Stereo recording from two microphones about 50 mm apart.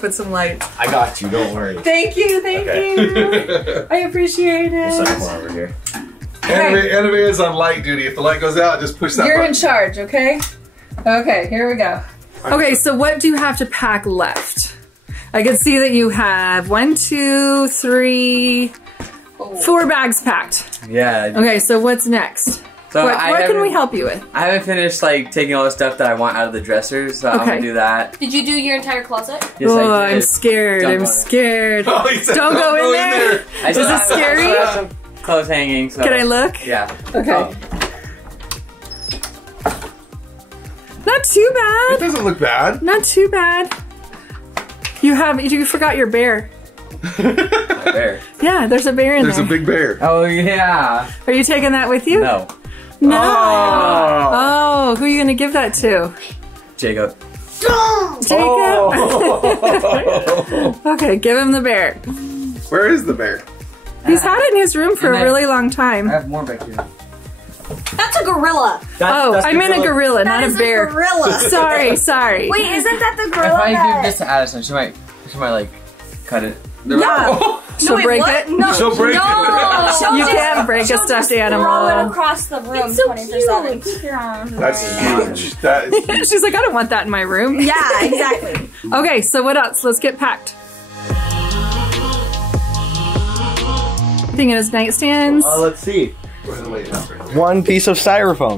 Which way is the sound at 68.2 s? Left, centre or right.
Left.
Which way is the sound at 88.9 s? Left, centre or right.
Left.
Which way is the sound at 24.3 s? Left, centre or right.
Right.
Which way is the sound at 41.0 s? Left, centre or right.
Left.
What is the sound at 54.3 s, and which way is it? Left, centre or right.
Speech, left.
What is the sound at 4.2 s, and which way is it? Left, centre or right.
Speech, right.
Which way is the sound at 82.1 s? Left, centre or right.
Right.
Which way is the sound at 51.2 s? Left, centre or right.
Left.